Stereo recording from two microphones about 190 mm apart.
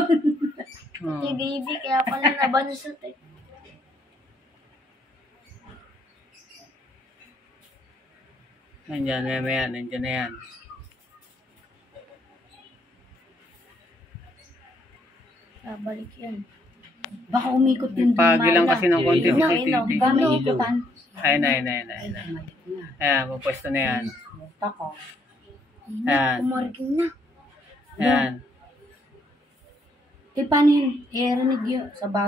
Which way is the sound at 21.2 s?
15° right (ahead or behind).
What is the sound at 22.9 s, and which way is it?
Speech, 10° right (ahead or behind).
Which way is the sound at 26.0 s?
10° right (ahead or behind).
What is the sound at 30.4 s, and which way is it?
A woman's voice, 20° right (ahead or behind).